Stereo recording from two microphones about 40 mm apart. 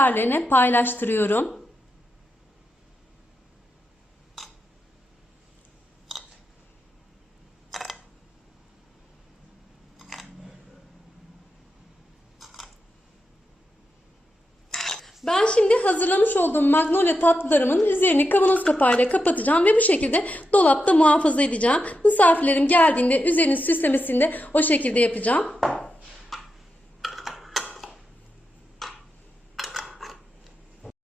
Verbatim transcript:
Sizlerle paylaştırıyorum. Ben şimdi hazırlamış olduğum Magnolia tatlılarımın üzerini kavanoz kapağıyla kapatacağım ve bu şekilde dolapta muhafaza edeceğim. Misafirlerim geldiğinde üzerinin süslemesini de o şekilde yapacağım.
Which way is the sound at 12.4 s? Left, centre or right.
Centre.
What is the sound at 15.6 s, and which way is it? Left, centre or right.
A woman's voice, left.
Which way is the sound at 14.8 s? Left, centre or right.
Centre.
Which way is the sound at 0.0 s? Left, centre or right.
Left.